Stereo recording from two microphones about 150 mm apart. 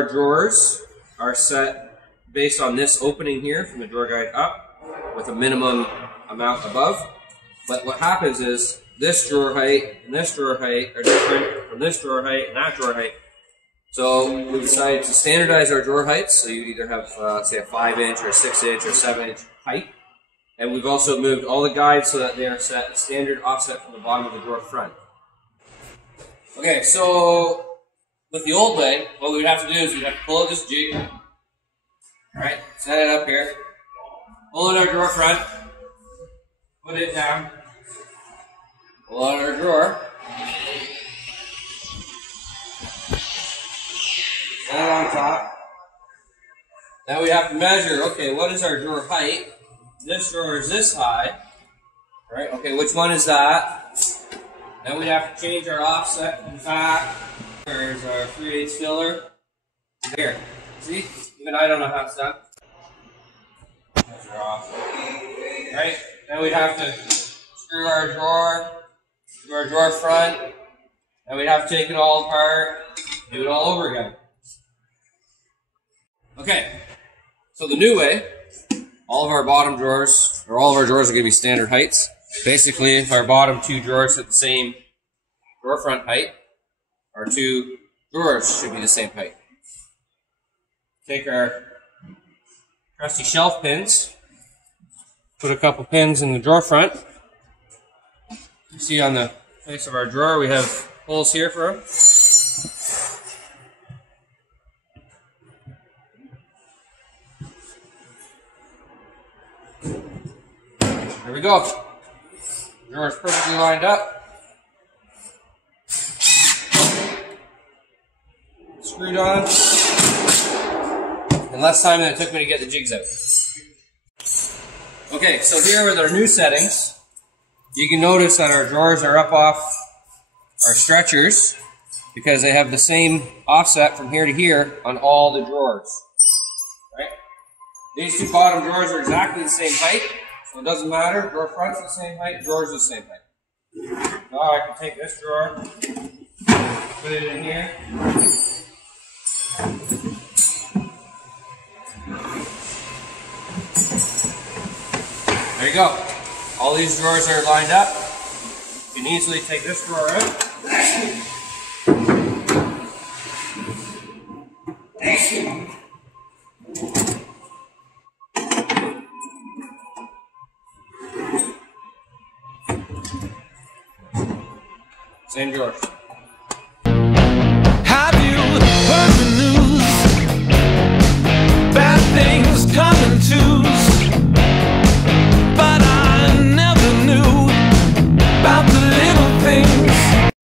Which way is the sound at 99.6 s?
5° right (ahead or behind).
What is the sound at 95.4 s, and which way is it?
Speech, 50° right (ahead or behind).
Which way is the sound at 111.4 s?
10° right (ahead or behind).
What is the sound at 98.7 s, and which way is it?
A man's voice, 30° right (ahead or behind).